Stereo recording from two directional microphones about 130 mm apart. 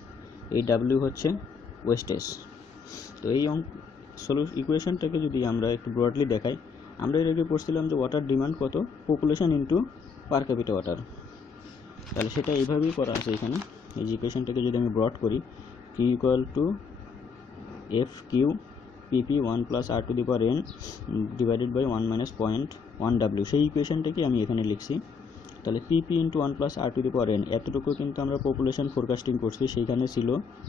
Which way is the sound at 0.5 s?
25° left (ahead or behind).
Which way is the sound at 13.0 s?
35° left (ahead or behind).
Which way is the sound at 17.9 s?
35° left (ahead or behind).